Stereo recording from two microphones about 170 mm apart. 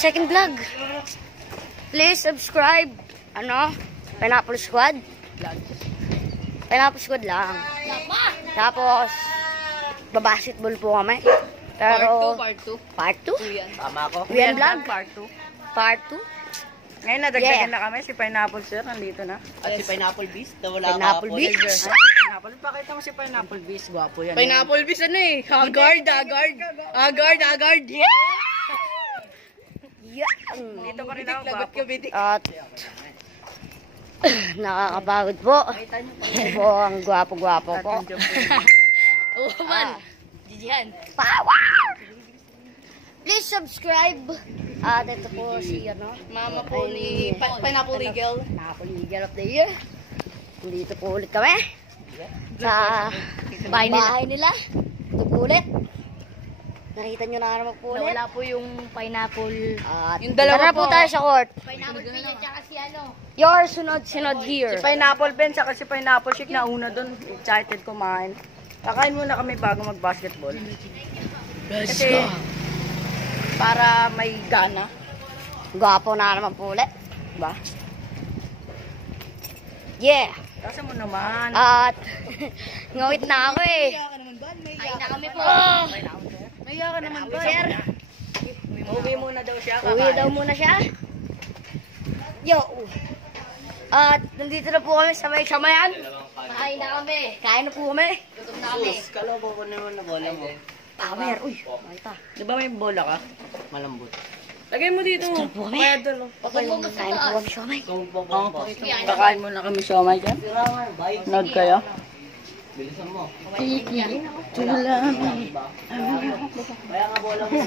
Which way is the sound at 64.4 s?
Centre (ahead or behind).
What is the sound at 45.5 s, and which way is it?
Speech, 65° right (ahead or behind).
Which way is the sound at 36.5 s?
10° right (ahead or behind).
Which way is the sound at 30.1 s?
10° right (ahead or behind).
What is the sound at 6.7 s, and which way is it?
Speech, 5° right (ahead or behind).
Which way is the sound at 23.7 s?
45° right (ahead or behind).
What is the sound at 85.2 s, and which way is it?
Speech, 25° right (ahead or behind).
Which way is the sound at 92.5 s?
35° right (ahead or behind).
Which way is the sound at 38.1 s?
75° right (ahead or behind).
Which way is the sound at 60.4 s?
5° right (ahead or behind).